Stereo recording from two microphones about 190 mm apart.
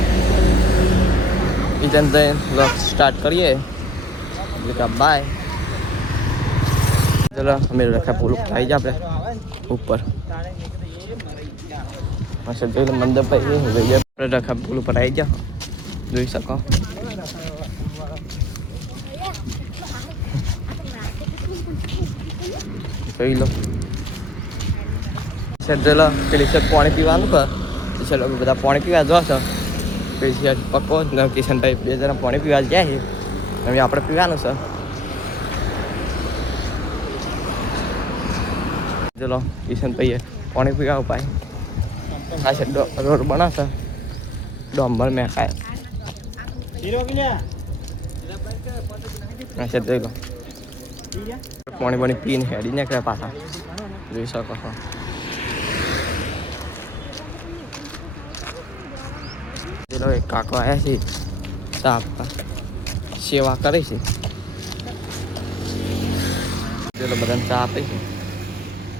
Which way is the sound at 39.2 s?
10° left (ahead or behind).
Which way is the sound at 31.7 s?
20° left (ahead or behind).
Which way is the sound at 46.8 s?
40° left (ahead or behind).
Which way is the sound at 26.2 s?
60° left (ahead or behind).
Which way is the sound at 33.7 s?
15° left (ahead or behind).